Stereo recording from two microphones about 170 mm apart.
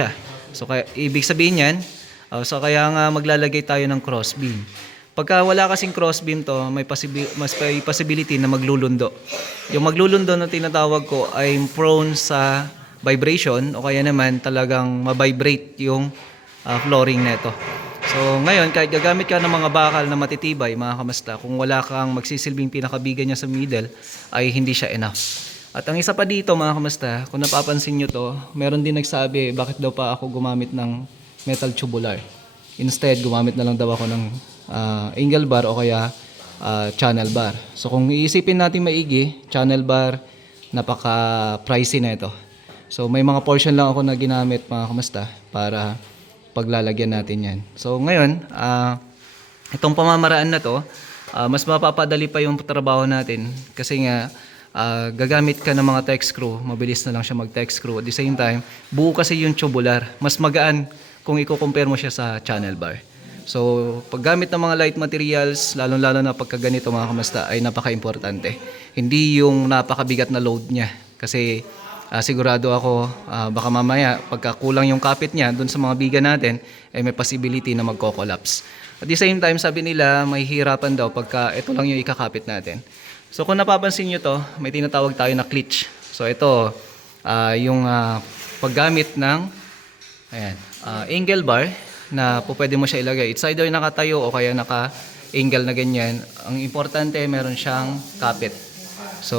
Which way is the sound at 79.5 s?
Centre (ahead or behind).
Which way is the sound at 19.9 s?
Centre (ahead or behind).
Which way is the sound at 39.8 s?
20° right (ahead or behind).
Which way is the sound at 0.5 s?
Centre (ahead or behind).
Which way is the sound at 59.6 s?
5° right (ahead or behind).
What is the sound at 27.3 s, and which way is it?
Speech, 10° right (ahead or behind).